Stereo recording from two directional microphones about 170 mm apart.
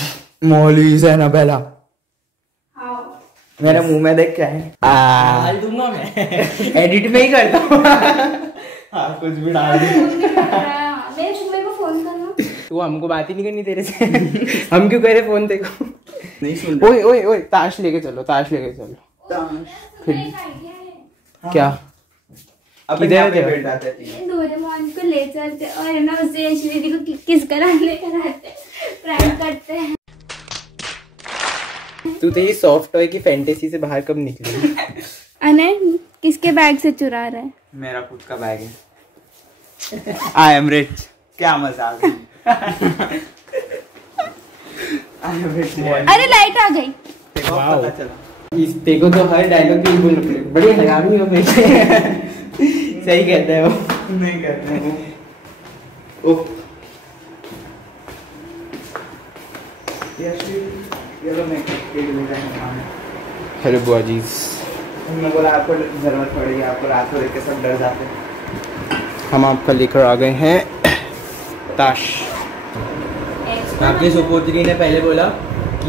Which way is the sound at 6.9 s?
5° left (ahead or behind).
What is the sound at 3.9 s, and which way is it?
Speech, 15° right (ahead or behind).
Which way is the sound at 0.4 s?
20° right (ahead or behind).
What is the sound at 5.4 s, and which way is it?
Speech, 35° left (ahead or behind).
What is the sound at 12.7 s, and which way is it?
Speech, centre (ahead or behind).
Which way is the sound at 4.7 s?
25° right (ahead or behind).